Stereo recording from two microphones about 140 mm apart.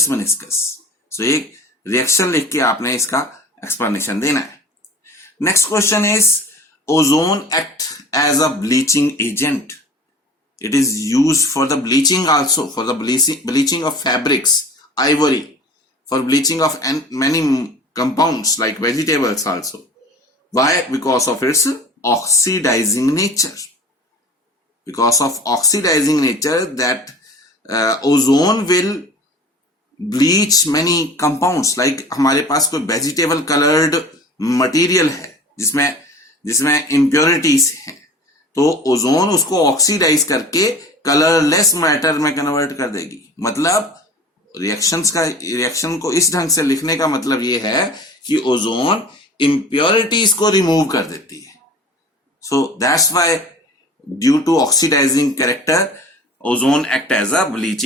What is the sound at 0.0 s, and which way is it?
Speech, 20° left (ahead or behind).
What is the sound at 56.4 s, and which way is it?
A man's voice, 10° left (ahead or behind).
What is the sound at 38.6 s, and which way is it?
Speech, 25° left (ahead or behind).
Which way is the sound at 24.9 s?
25° left (ahead or behind).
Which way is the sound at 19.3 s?
25° left (ahead or behind).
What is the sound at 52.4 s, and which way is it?
Speech, 25° left (ahead or behind).